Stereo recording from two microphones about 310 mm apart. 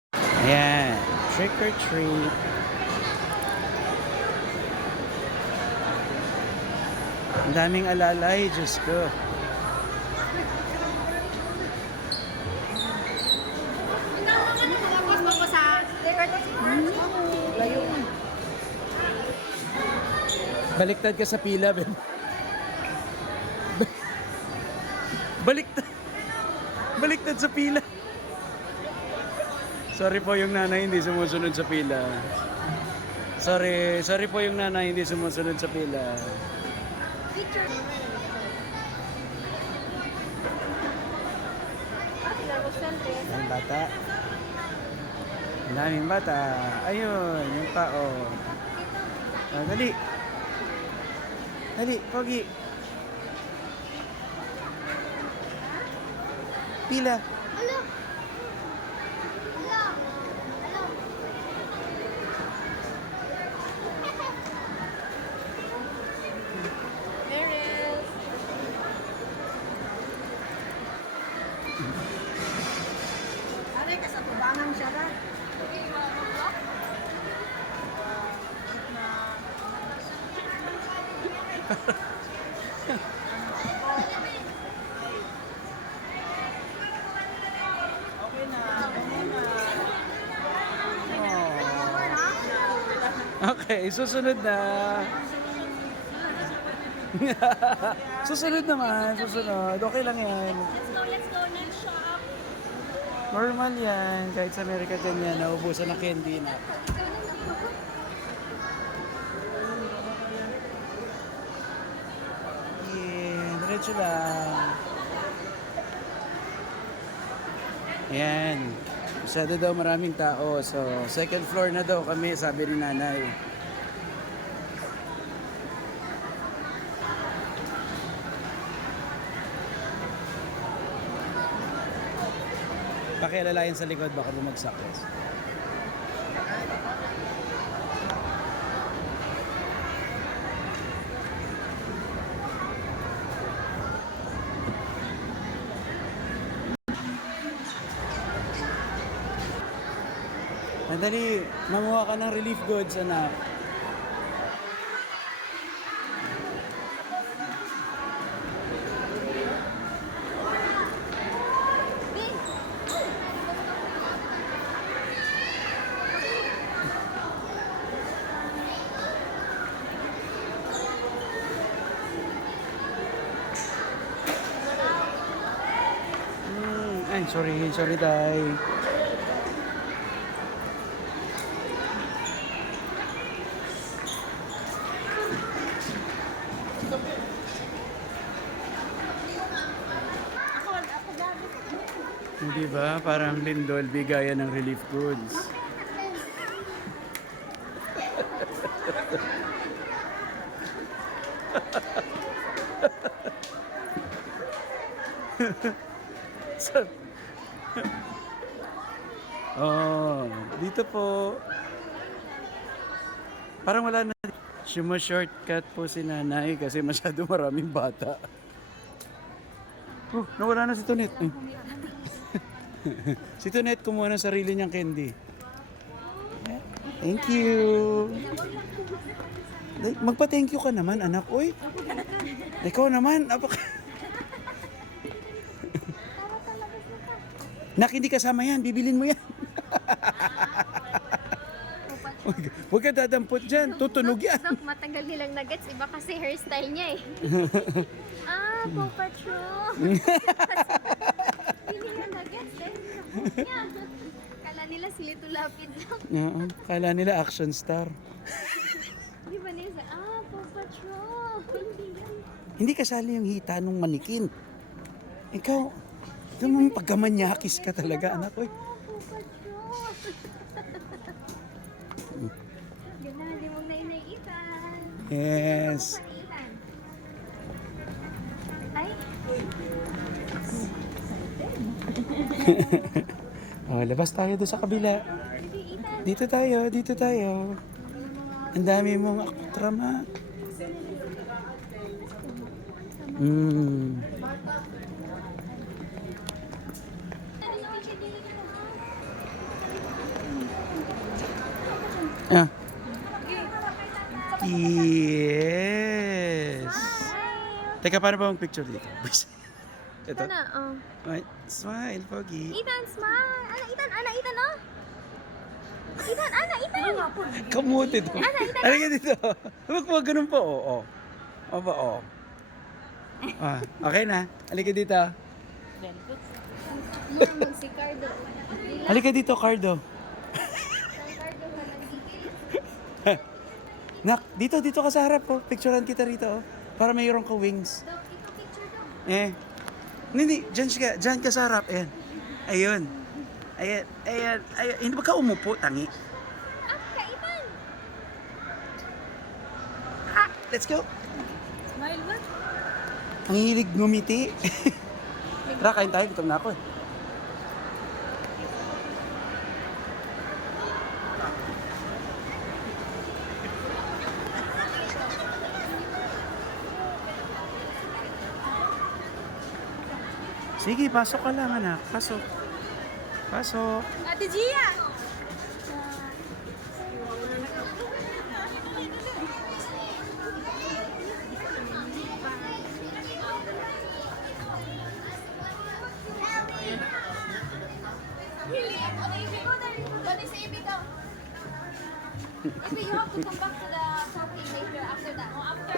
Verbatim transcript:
Ayan. Trick or treat. Ang daming alalay, Diyos ko. Baliktad ka sa pila, Ben. Baliktad. Baliktad sa pila. Sorry po yung nanay hindi sumusunod sa pila. Sorry, sorry po yung nanay hindi sumusunod sa pila. Ang bata. Ang daming bata. Ayun, yung tao. Ah, dali. Dali, Pogi. Pila. Hello. Hello. Hello. Meryl. Are ka sa tubangan siya ra. Okay, susunod na. Susunod naman, susunod. Okay lang yan. Let's go, let's go, let's shop. Normal yan. Kahit sa Amerika ganyan, naubusan ng candy na. Yeah, diretso lang. Yan. Masyado daw maraming tao. So, second floor na daw kami, sabi ni nanay. Pakialalayan sa likod, baka bumagsak. Madali, mamuha ka ng relief goods, anak. Hmm, ay, sorry, sorry, tay. Hindi ba? Parang lindol, bigayan ng relief goods. So, Oh, dito po. Parang wala na. Suma-shortcut po si nanay kasi masyado maraming bata. Oh, nawala na si Tonet. Eh. Si Tonet kumuha ng sarili niyang candy. Thank you. Magpa-thank you ka naman, anak. Uy. Ikaw naman. Nak, hindi kasama yan. Bibilin mo yan. Huwag ka dadampot dyan. Tutunog yan. Sok, matagal nilang nuggets. Iba kasi hairstyle niya eh. Ah, Paw Patrol. Bili na nuggets eh. Kala nila si Lito Lapid lang. Oo. Kala nila action star. Di ba nila? Ah, Paw Patrol. Hindi kasali yung hita nung manikin. Ikaw, ito mo pagkamanyakis ka talaga, anak. Uy. Ganda, di mong nainaitan. Yes. Ay. Oh, labas tayo doon sa kabila. Dito tayo, dito tayo. Ang dami mong aktrama. Hmm. Ah. Yes. Teka, paano ba ang picture dito? Ito. Ano? Oh. Right. Smile, Pogi. Ethan, smile. Ana, Ethan, ana, Ethan, oh. Ethan, ana, Ethan. Kamuti to. Ana, Ethan. Ano ka dito? Huwag mo ganun po. Oo. O ba, oo. Ah, okay na. Halika dito. Si Cardo. Halika dito, Cardo. Nak, dito, dito ka sa harap po. Picturean kita rito, oh. Para mayroon ka wings. Eh. Hindi, dyan ka, dyan ka sa harap. Ayan. Ayun. Ayan, ayan, ayan. Hindi ba ka umupo, tangi? Ah, kaitan. Ah, let's go. Smile what? Ang hilig ngumiti. Tara, kain tayo. Gutom na ako eh. Sige, pasok ka lang, anak. Pasok. Pasok. Ate Gia! What is it, Ibig? If you have to come back to the shopping later after that.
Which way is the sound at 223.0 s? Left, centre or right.
Left.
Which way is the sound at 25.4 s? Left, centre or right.
Centre.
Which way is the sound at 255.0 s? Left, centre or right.
Centre.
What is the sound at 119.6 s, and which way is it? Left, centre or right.
Speech, centre.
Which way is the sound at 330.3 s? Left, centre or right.
Left.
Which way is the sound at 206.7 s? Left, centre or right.
Centre.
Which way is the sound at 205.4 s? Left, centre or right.
Centre.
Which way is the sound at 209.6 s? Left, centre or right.
Centre.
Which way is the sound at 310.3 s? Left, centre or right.
Centre.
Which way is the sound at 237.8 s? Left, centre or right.
Centre.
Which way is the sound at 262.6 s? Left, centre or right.
Left.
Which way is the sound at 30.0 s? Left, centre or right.
Centre.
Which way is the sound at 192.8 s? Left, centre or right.
Centre.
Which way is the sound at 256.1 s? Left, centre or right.
Centre.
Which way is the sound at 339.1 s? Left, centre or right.
Centre.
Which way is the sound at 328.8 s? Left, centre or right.
Centre.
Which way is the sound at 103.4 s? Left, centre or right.
Centre.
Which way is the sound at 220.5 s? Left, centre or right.
Centre.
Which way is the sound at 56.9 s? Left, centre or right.
Centre.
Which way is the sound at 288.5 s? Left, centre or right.
Centre.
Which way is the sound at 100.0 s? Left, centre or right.
Centre.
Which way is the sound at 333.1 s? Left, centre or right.
Left.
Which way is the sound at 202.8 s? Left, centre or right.
Centre.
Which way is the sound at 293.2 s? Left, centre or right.
Centre.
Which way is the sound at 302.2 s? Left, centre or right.
Centre.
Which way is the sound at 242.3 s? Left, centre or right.
Left.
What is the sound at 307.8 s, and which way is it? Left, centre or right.
A man's voice, centre.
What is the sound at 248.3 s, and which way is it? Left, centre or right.
Children playing, centre.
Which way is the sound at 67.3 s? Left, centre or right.
Centre.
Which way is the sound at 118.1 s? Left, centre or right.
Centre.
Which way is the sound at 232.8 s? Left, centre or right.
Left.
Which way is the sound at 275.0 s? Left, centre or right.
Centre.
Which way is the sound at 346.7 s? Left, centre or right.
Centre.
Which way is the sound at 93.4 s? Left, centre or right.
Centre.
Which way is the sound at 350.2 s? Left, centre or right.
Centre.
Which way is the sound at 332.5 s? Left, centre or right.
Centre.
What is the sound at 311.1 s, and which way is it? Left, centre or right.
A man's voice, centre.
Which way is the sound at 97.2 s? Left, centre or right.
Centre.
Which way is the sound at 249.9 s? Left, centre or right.
Centre.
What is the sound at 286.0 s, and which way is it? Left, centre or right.
Speech, centre.